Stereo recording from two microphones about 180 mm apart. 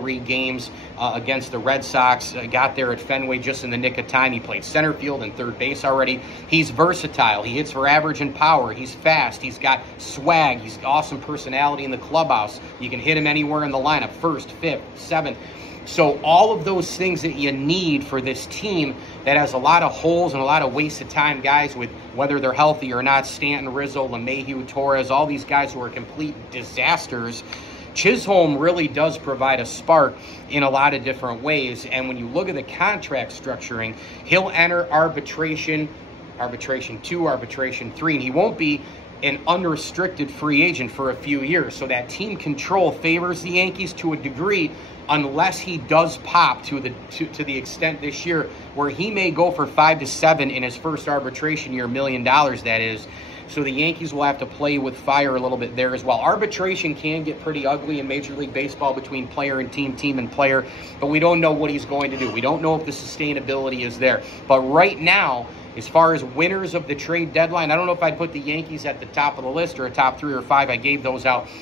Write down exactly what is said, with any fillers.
three games uh, against the Red Sox. Uh, got there at Fenway just in the nick of time. He played center field and third base already. He's versatile. He hits for average and power. He's fast. He's got swag. He's awesome personality in the clubhouse. You can hit him anywhere in the lineup, first, fifth, seventh. So all of those things that you need for this team that has a lot of holes and a lot of wasted time guys with whether they're healthy or not, Stanton, Rizzo, LeMahieu, Torres, all these guys who are complete disasters. Chisholm really does provide a spark in a lot of different ways. And when you look at the contract structuring, he'll enter arbitration, arbitration two, arbitration three, and he won't be an unrestricted free agent for a few years. So that team control favors the Yankees to a degree, unless he does pop to the to, to the extent this year where he may go for five to seven in his first arbitration year, million dollars that is. So the Yankees will have to play with fire a little bit there as well. Arbitration can get pretty ugly in Major League Baseball between player and team, team and player, but we don't know what he's going to do. We don't know if the sustainability is there. But right now, as far as winners of the trade deadline, I don't know if I'd put the Yankees at the top of the list or a top three or five. I gave those out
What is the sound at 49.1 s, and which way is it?
Speech, centre (ahead or behind).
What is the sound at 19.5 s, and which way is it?
A man's voice, centre (ahead or behind).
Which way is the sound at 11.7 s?
30° left (ahead or behind).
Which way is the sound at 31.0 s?
30° left (ahead or behind).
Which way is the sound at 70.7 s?
Centre (ahead or behind).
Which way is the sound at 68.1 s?
30° left (ahead or behind).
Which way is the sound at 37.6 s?
30° left (ahead or behind).